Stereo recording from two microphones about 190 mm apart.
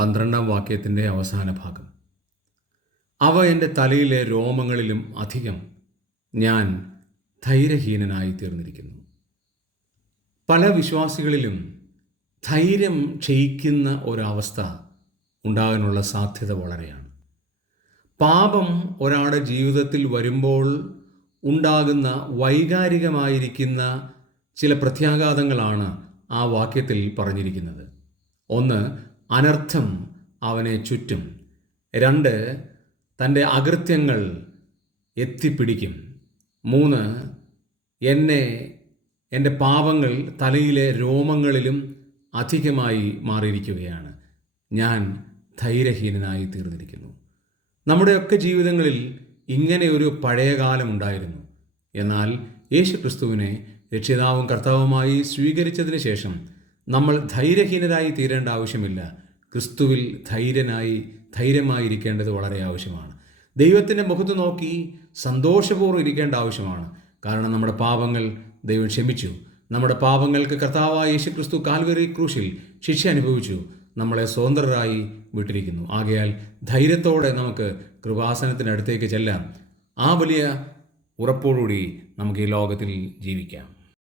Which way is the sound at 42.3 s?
40° right (ahead or behind).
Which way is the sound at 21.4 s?
35° right (ahead or behind).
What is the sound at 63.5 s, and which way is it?
A man's voice, 35° right (ahead or behind).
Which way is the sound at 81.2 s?
20° right (ahead or behind).